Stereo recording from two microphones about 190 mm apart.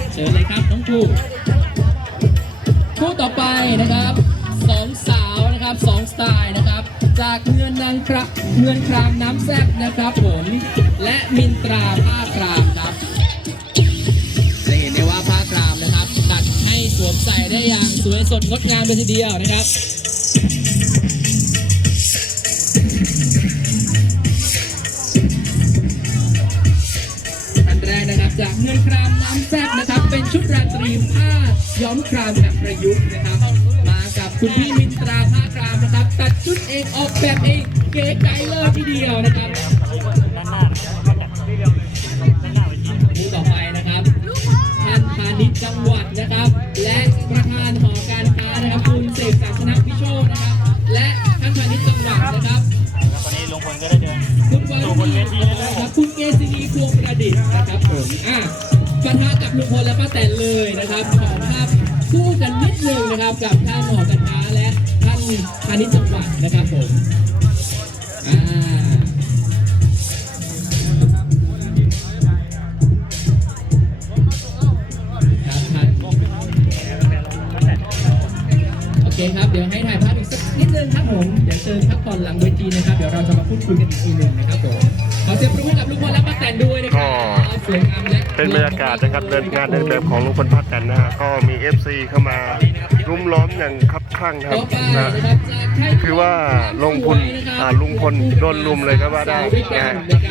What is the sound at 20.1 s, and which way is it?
Music, 35° left (ahead or behind).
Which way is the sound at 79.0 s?
25° right (ahead or behind).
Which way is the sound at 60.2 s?
30° right (ahead or behind).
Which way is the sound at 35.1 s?
50° right (ahead or behind).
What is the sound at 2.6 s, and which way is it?
Speech, 25° left (ahead or behind).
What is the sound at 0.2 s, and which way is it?
Speech, 35° left (ahead or behind).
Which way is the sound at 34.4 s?
5° left (ahead or behind).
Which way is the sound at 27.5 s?
60° left (ahead or behind).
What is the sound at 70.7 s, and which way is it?
Music, 30° right (ahead or behind).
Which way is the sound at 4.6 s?
25° left (ahead or behind).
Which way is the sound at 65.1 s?
30° right (ahead or behind).